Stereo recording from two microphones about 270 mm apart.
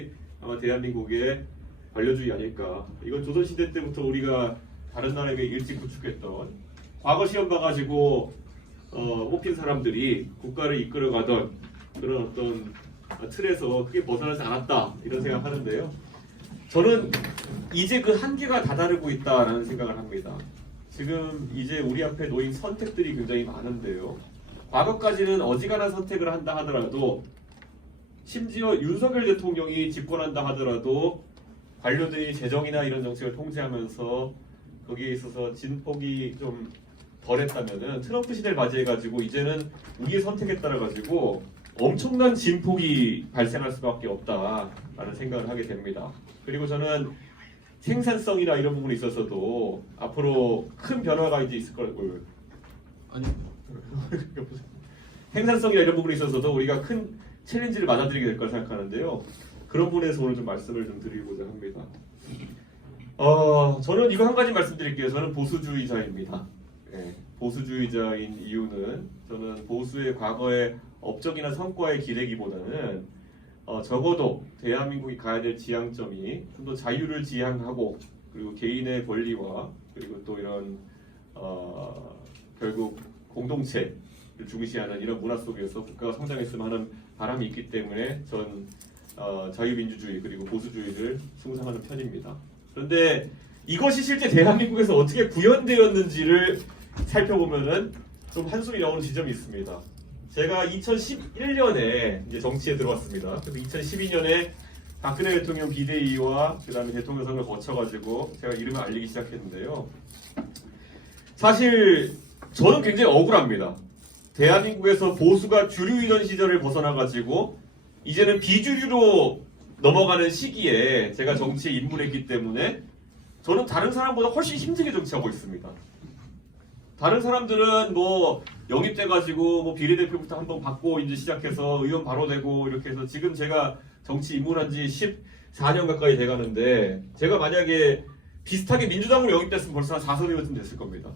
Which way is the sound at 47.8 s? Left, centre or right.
Centre.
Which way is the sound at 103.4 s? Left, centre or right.
Centre.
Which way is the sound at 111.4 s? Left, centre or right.
Centre.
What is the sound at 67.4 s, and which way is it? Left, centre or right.
A man's voice, centre.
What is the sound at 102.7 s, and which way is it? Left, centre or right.
A man's voice, centre.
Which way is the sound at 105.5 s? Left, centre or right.
Centre.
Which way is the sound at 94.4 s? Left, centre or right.
Centre.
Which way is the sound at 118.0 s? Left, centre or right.
Centre.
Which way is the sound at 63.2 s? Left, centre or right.
Centre.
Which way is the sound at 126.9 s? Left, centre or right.
Centre.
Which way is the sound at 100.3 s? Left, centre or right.
Centre.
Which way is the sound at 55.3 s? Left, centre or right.
Centre.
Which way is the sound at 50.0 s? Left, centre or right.
Centre.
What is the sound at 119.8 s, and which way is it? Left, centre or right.
A man's voice, centre.